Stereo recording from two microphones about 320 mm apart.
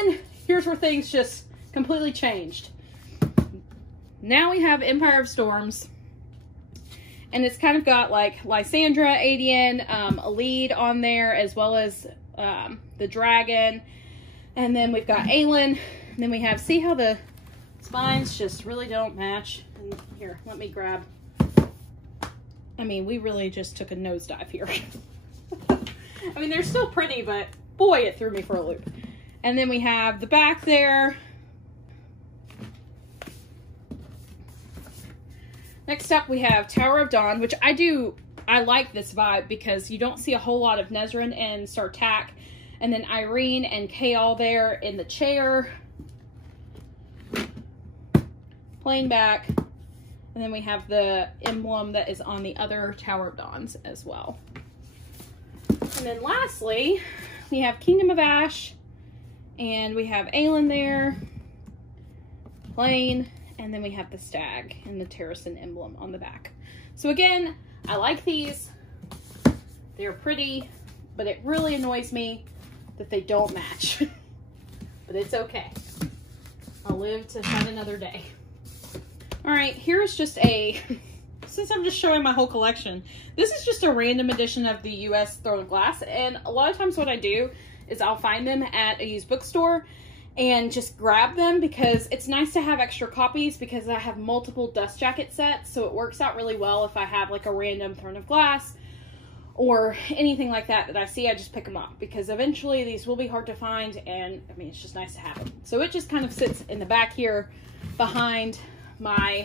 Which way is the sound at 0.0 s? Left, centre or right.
Left.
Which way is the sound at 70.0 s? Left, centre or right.
Left.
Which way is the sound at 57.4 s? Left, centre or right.
Left.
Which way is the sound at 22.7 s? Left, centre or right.
Left.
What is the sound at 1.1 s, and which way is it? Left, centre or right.
Speech, left.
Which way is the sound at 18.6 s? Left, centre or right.
Centre.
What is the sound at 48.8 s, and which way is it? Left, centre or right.
Speech, left.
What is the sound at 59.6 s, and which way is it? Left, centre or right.
Speech, left.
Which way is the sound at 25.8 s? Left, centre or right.
Centre.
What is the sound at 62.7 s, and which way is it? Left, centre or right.
Speech, left.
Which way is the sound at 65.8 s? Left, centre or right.
Left.